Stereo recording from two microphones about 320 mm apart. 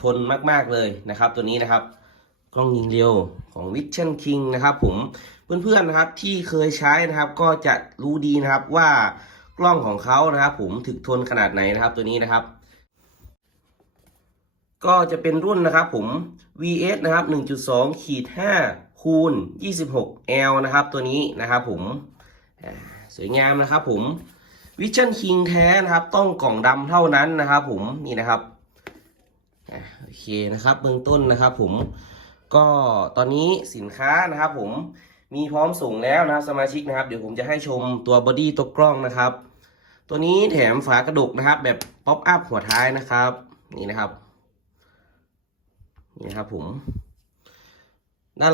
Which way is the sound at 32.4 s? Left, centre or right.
Centre.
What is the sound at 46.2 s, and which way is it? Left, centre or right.
Speech, centre.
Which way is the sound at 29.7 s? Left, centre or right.
Centre.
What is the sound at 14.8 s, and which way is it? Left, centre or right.
Speech, centre.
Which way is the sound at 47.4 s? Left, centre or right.
Centre.